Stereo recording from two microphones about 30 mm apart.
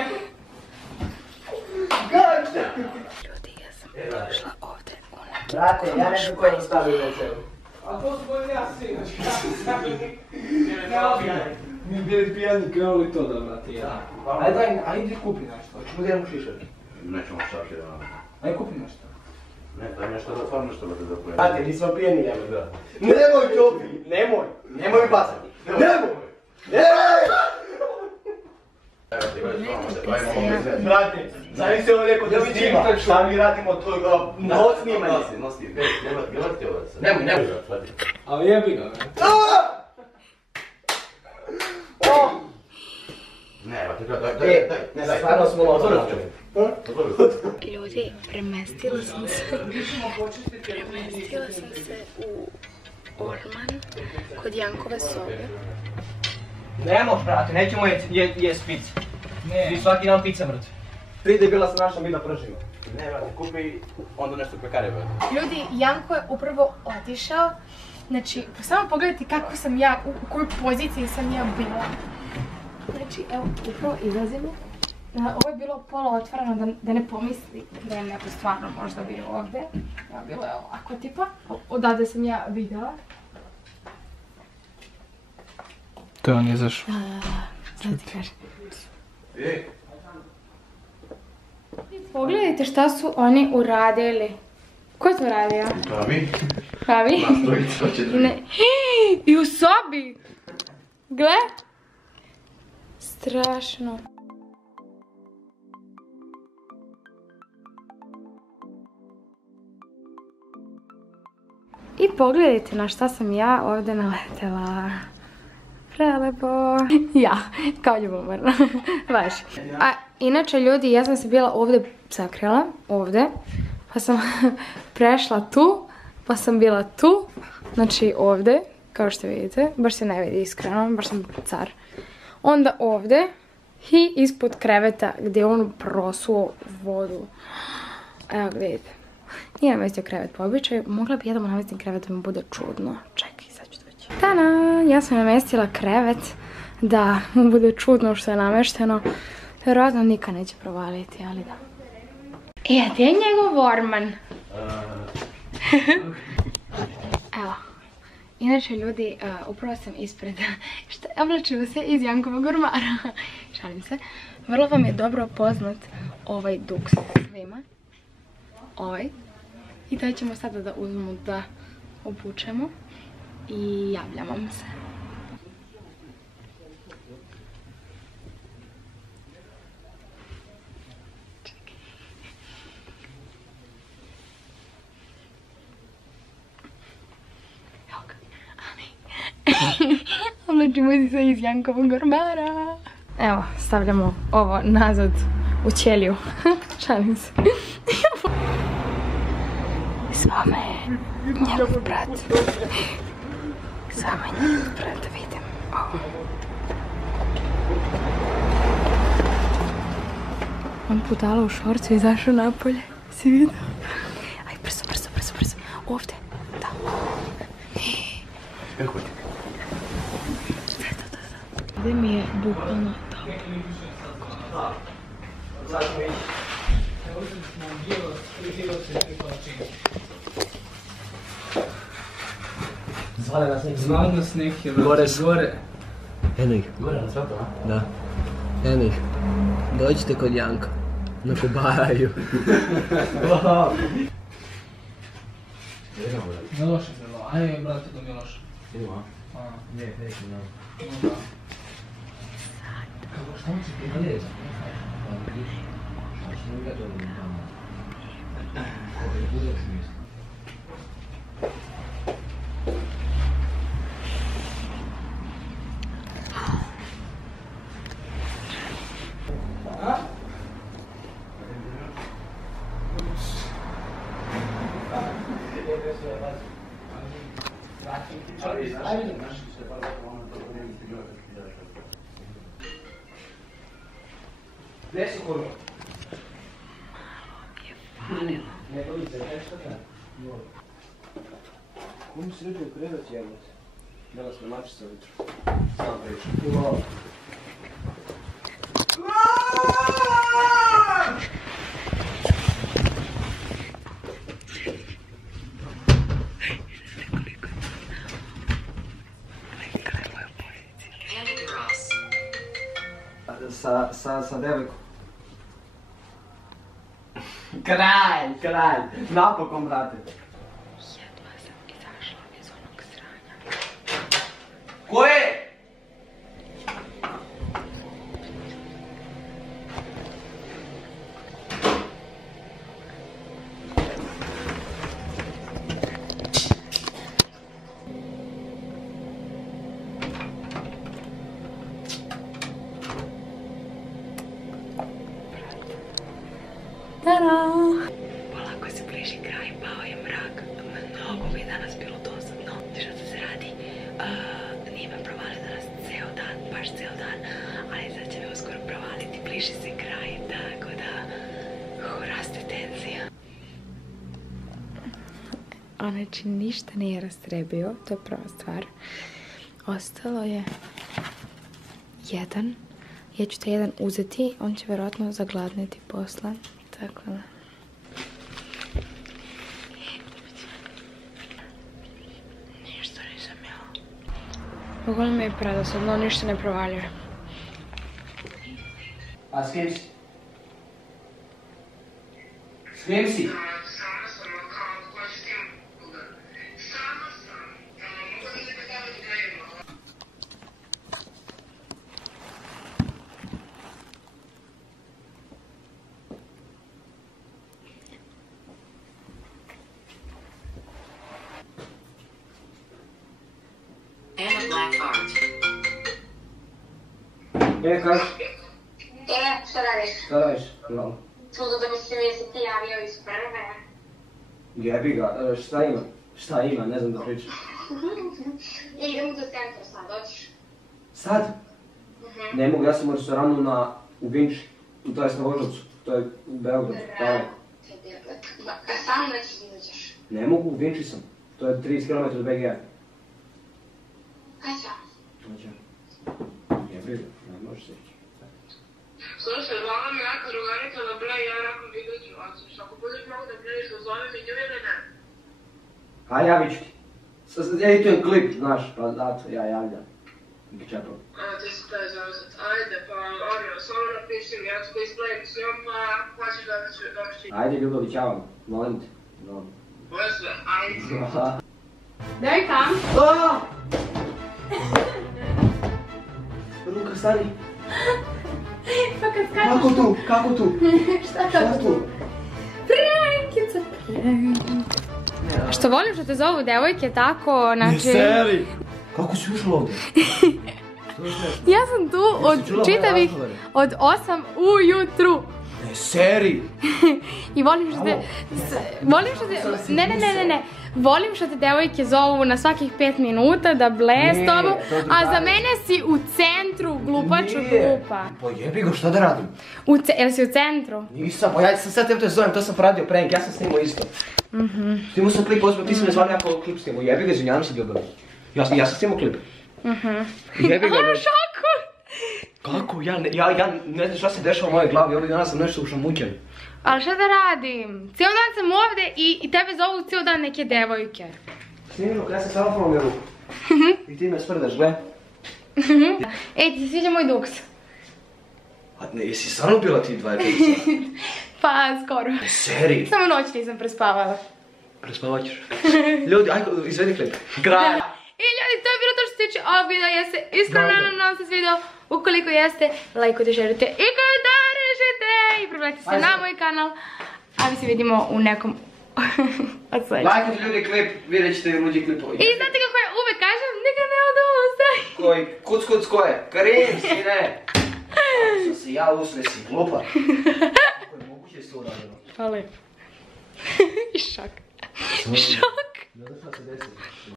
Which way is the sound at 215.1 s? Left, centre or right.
Centre.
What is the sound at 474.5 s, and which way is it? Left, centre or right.
Music, centre.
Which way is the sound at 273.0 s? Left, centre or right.
Centre.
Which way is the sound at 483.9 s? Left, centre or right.
Centre.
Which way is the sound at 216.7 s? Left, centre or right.
Centre.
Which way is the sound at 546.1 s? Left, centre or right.
Centre.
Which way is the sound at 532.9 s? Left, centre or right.
Centre.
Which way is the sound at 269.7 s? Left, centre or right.
Centre.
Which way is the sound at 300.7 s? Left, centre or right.
Centre.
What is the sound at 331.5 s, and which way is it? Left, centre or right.
Cupboard open or close, left.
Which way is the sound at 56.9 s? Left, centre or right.
Centre.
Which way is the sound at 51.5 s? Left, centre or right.
Left.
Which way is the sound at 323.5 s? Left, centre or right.
Centre.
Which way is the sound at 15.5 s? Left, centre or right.
Left.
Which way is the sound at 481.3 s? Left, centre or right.
Centre.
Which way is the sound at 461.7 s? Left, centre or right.
Centre.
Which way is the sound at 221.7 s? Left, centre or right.
Centre.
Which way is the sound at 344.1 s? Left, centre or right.
Centre.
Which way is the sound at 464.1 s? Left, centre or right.
Centre.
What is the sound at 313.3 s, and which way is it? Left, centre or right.
Music, centre.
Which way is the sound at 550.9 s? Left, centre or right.
Centre.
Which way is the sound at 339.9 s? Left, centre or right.
Centre.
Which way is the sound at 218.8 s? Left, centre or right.
Right.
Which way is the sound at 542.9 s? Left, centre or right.
Right.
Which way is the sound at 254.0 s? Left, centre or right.
Centre.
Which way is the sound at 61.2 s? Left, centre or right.
Centre.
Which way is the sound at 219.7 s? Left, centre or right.
Centre.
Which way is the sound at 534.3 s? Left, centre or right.
Centre.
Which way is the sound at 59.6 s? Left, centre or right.
Centre.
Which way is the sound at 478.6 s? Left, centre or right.
Centre.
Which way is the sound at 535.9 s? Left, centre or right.
Centre.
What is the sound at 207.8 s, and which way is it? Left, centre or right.
Vehicle, centre.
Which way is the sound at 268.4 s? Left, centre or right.
Centre.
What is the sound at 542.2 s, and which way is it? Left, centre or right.
A man's voice, centre.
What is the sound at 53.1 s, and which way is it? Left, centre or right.
Speech, centre.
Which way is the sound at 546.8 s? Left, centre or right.
Centre.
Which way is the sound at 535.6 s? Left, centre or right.
Right.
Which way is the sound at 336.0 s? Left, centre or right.
Right.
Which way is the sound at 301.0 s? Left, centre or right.
Centre.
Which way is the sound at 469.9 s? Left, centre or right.
Centre.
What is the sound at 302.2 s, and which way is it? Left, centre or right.
Clip-clop, centre.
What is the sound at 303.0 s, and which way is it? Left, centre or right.
Vehicle, centre.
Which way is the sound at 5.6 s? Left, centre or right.
Centre.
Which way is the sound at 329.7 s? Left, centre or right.
Centre.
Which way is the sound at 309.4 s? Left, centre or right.
Centre.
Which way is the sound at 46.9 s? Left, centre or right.
Centre.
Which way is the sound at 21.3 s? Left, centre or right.
Centre.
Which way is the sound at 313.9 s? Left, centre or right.
Centre.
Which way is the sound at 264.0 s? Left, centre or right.
Centre.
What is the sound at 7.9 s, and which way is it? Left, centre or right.
A man's voice, left.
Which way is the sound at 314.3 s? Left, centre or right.
Centre.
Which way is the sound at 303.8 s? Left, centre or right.
Centre.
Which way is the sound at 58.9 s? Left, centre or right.
Centre.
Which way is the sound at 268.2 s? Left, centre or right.
Left.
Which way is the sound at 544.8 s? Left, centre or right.
Centre.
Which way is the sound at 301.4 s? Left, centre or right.
Centre.